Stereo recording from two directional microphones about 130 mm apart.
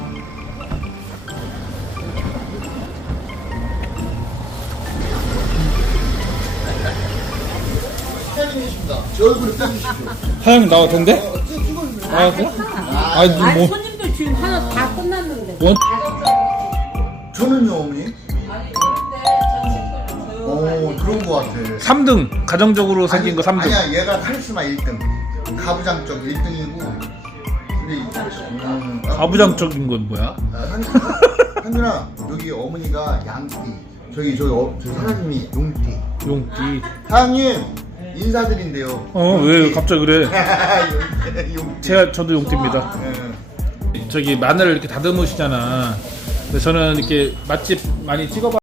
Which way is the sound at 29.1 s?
20° right (ahead or behind).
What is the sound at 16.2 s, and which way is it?
Music, centre (ahead or behind).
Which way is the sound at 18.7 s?
Centre (ahead or behind).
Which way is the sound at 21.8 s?
30° right (ahead or behind).